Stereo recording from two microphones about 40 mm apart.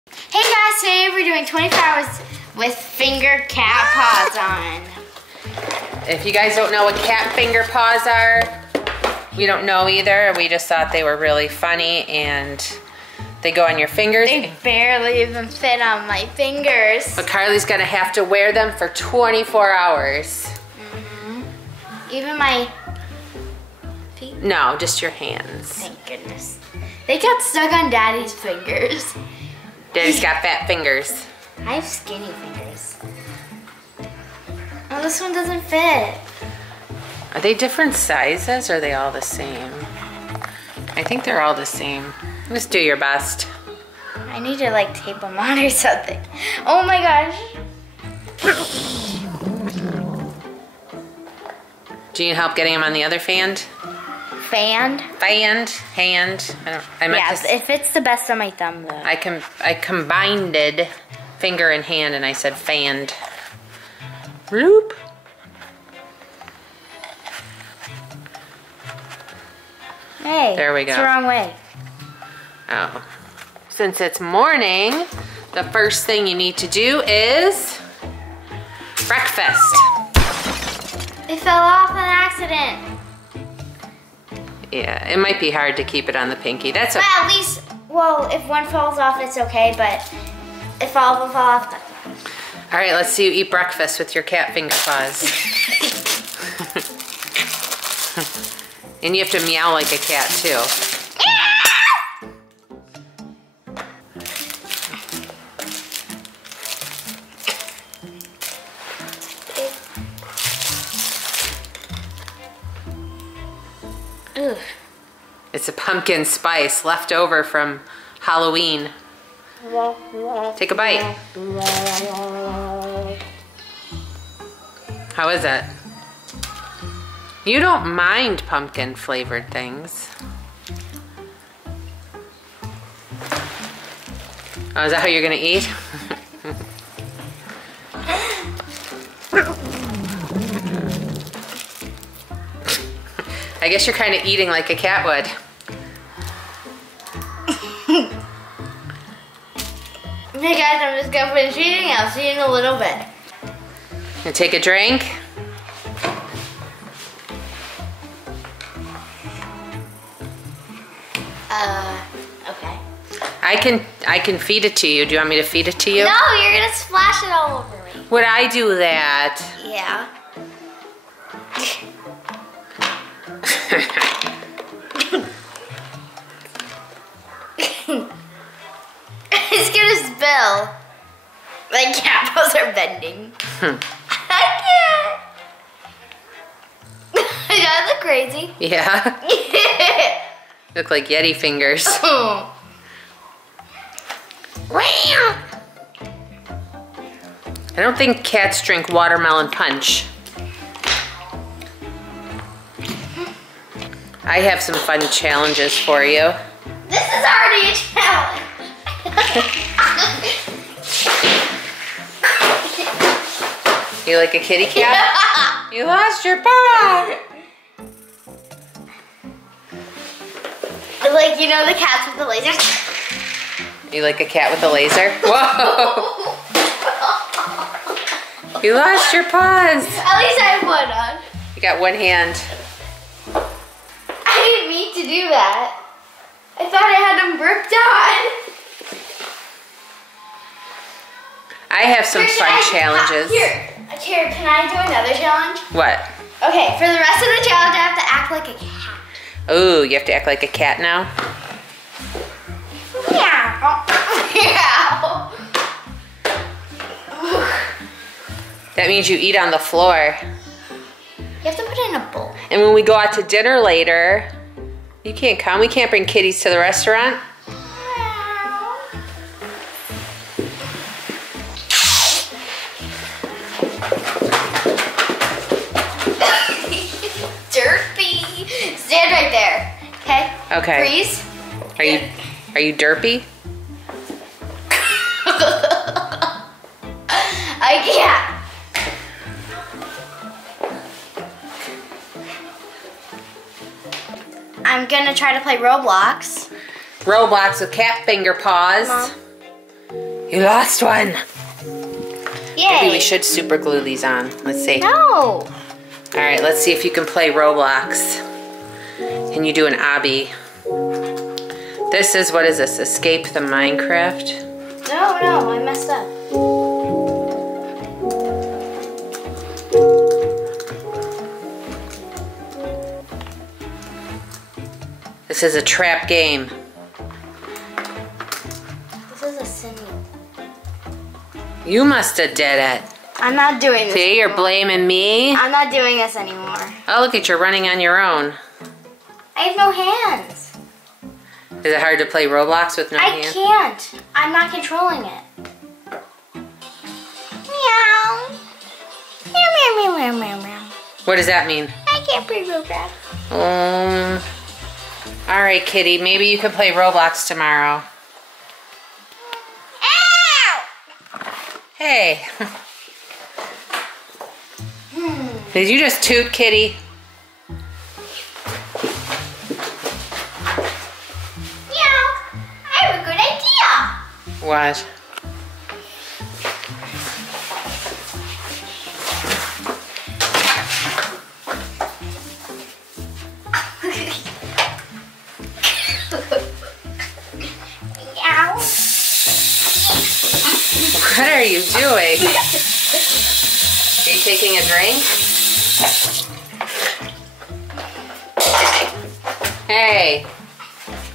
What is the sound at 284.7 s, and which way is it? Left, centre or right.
Cough, centre.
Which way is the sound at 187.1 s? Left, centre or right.
Centre.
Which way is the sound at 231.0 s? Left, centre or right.
Centre.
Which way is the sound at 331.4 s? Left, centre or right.
Centre.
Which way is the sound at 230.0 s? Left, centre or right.
Centre.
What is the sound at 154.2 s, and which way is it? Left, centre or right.
Speech, centre.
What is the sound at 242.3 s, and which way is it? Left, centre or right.
Speech, centre.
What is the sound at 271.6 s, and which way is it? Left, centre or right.
Music, centre.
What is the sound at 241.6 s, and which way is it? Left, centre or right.
Music, centre.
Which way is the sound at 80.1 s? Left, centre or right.
Centre.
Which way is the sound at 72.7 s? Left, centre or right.
Centre.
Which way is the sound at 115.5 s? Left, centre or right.
Centre.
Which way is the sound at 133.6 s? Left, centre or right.
Centre.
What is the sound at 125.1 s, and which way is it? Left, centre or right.
Speech, centre.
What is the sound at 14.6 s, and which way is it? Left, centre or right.
Speech, left.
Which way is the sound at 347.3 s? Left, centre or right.
Centre.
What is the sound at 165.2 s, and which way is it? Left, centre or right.
A woman's voice, centre.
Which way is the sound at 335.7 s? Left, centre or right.
Left.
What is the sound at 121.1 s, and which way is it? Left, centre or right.
Speech, centre.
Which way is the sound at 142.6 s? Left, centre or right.
Centre.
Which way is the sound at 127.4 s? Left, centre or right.
Centre.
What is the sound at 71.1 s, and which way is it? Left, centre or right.
Speech, left.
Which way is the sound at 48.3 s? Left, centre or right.
Centre.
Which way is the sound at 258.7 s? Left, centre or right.
Centre.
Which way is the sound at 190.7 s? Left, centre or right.
Centre.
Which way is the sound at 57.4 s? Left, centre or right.
Left.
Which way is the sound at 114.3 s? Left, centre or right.
Centre.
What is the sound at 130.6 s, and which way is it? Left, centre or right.
Music, centre.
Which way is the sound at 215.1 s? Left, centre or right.
Centre.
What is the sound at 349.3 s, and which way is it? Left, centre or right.
Music, centre.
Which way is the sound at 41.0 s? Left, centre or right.
Centre.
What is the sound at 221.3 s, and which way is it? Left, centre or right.
A woman's voice, right.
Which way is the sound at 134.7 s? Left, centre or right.
Centre.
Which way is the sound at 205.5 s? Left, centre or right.
Centre.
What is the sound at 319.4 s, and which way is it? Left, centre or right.
Music, right.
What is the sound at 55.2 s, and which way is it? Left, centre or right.
A woman's voice, centre.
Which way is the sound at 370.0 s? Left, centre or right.
Centre.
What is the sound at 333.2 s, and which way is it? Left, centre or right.
A woman's voice, left.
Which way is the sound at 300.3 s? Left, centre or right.
Centre.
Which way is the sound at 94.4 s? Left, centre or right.
Centre.